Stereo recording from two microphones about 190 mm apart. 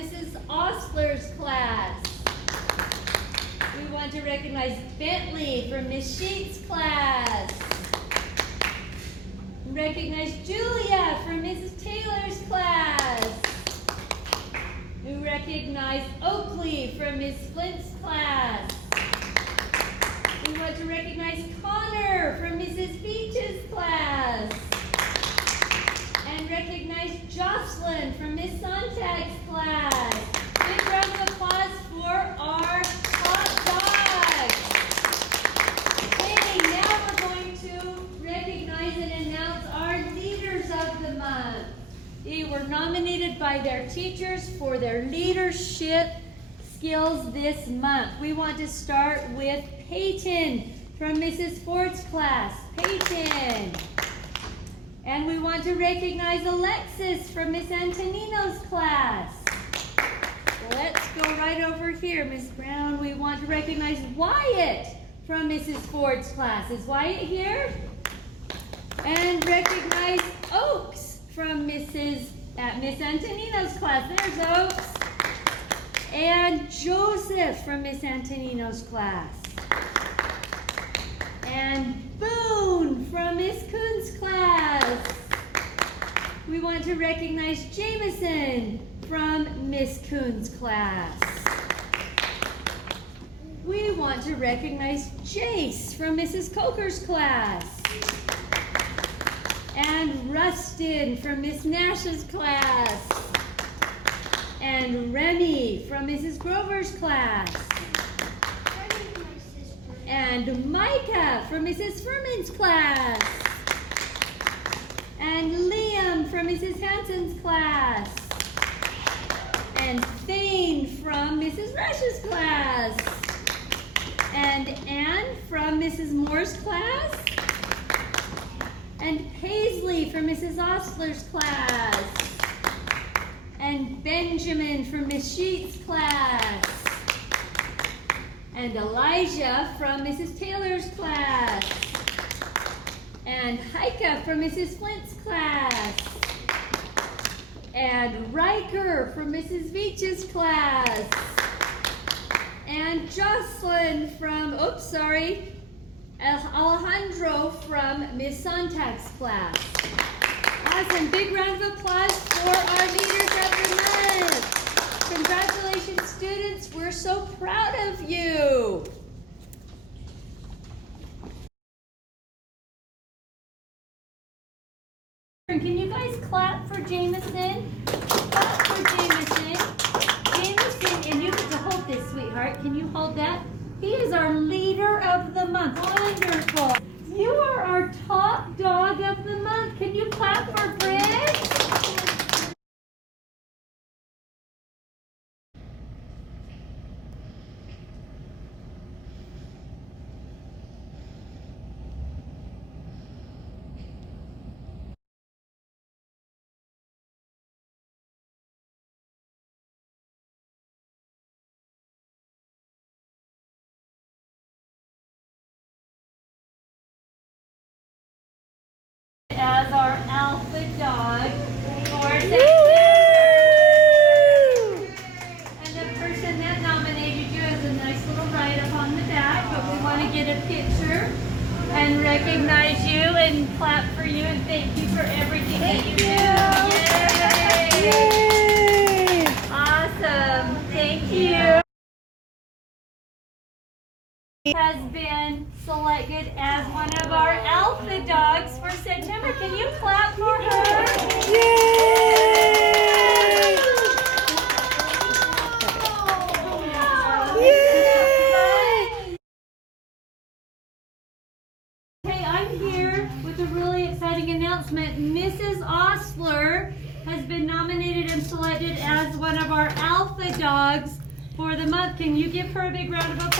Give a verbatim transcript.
Missus Osler's class. We want to recognize Bentley from Miss Sheets' class. Recognize Julia from Missus Taylor's class. We recognize Oakley from Miss Flint's class. We want to recognize Connor from Missus Beach's class. And recognize Jocelyn from Miss Sontag's class. Big round of applause for our hot dogs. Okay, now we're going to recognize and announce our leaders of the month. They were nominated by their teachers for their leadership skills this month. We want to start with Peyton from Missus Ford's class. Peyton. And we want to recognize Alexis from Miss Antonino's class. Let's go right over here, Miss Brown. We want to recognize Wyatt from Missus Ford's class. Is Wyatt here? And recognize Oaks from Missus at Miss Antonino's class. There's Oaks. And Joseph from Miss Antonino's class. And Boone from Miss Kuhn's class. We want to recognize Jameson from Miss Kuhn's class. We want to recognize Jace from Missus Coker's class. And Rustin from Miss Nash's class. And Remy from Missus Grover's class. And Micah from Missus Furman's class. And Liam from Missus Hanson's class. And Thane from Missus Rush's class. And Anne from Missus Moore's class. And Paisley from Missus Osler's class. And Benjamin from Miss Sheets' class. And Elijah from Missus Taylor's class. And Heike from Missus Flint's class. And Riker from Missus Beach's class. And Jocelyn from, oops, sorry, Alejandro from Miss Sontag's class. Awesome. Big round of applause for our leaders of the month. Congratulations, students. We're so proud of you. Can you guys clap for Jameson? Clap for Jameson. Jameson, and you get to hold this, sweetheart. Can you hold that? He is our leader of the month. Wonderful. You are our top dog of the month. Can you clap for Fritz? As our alpha dog for and the person that nominated you has a nice little write-up on the back, but we want to get a picture and recognize you and clap for you and thank you for everything thank that you, you. do. Yay! Yay! Awesome. Thank you. Has been selected as one of our alpha dogs for September. Can you clap for her? Yay! Yay! Okay, I'm here with a really exciting announcement. Missus Osler has been nominated and selected as one of our alpha dogs for the month. Can you give her a big round of applause?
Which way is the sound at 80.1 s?
40° right (ahead or behind).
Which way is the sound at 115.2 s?
55° left (ahead or behind).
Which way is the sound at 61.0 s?
45° right (ahead or behind).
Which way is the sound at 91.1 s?
40° right (ahead or behind).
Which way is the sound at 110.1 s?
55° left (ahead or behind).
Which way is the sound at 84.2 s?
55° left (ahead or behind).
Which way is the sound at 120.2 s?
60° left (ahead or behind).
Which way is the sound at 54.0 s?
55° right (ahead or behind).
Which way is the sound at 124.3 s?
55° left (ahead or behind).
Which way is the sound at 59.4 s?
55° right (ahead or behind).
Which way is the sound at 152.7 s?
55° left (ahead or behind).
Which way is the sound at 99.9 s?
55° left (ahead or behind).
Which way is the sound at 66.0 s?
50° left (ahead or behind).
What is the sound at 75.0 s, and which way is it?
Clapping, 35° right (ahead or behind).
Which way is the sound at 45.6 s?
55° left (ahead or behind).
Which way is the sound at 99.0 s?
40° right (ahead or behind).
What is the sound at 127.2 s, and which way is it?
Clapping, 45° right (ahead or behind).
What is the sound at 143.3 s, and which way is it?
A woman's voice, 55° left (ahead or behind).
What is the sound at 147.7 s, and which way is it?
A woman's voice, 55° left (ahead or behind).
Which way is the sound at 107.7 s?
40° right (ahead or behind).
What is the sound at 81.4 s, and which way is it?
Clapping, 55° left (ahead or behind).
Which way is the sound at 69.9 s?
40° right (ahead or behind).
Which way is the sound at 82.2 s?
55° left (ahead or behind).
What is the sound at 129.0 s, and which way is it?
A woman's voice, 60° left (ahead or behind).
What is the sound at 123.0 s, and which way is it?
Clapping, 40° right (ahead or behind).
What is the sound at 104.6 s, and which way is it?
A woman's voice, 55° left (ahead or behind).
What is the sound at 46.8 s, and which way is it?
A woman's voice, 50° left (ahead or behind).